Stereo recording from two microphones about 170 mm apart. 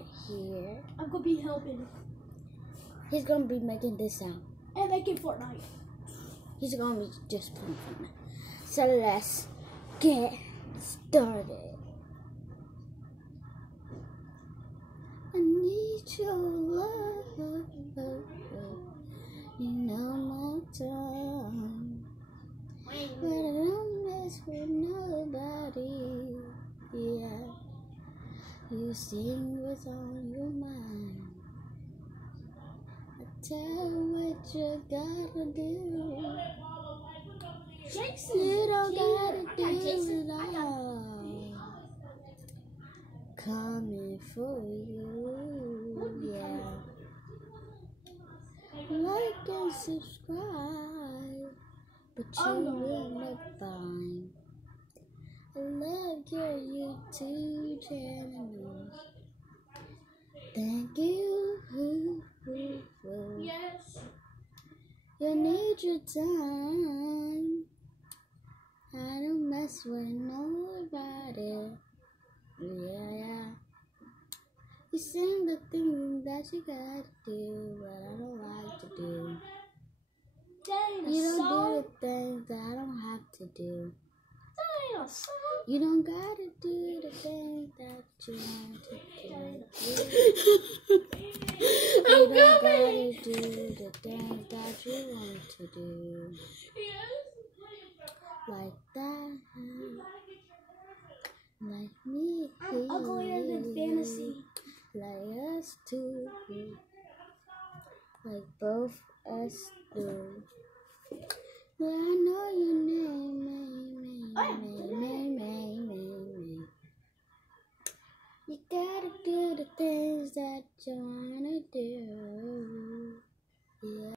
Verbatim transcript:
here. I'm gonna be helping. He's gonna be making this sound. And making Fortnite. He's gonna be just playing Fortnite. So let's get started. I need your love. You know my time. But I don't mess with nobody. Yeah. You sing what's on your mind. I tell what you gotta do. Jason, you don't gotta do it all. Coming for you, yeah. Like and subscribe, but you oh, no. will not find. I love your YouTube channel. Thank you. Yes. You need your time. I don't mess with nobody. Yeah, yeah. You sing the thing that you gotta do, but I don't like to do. Dang, you don't song? do the things that I don't have to do. Dang, you don't gotta do the things that you want to do. You don't gotta do the things that you want to do. Like that. Like me. I'm uglier than fantasy. Like us two. Like both us two. But I know your name, name, name, name, name, name. You gotta do the things that you wanna do. Yeah.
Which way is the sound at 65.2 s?
20° left (ahead or behind).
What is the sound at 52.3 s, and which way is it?
A child's voice, 20° left (ahead or behind).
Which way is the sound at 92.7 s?
30° left (ahead or behind).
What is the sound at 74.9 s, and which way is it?
A child's voice, 20° left (ahead or behind).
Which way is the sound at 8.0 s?
20° left (ahead or behind).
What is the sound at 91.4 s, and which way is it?
Speech, 40° left (ahead or behind).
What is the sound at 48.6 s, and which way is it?
Child singing, 20° left (ahead or behind).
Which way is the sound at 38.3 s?
20° left (ahead or behind).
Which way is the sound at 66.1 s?
20° left (ahead or behind).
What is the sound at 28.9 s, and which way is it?
Child singing, 20° left (ahead or behind).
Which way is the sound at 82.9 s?
20° left (ahead or behind).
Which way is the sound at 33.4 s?
20° left (ahead or behind).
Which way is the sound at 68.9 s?
20° left (ahead or behind).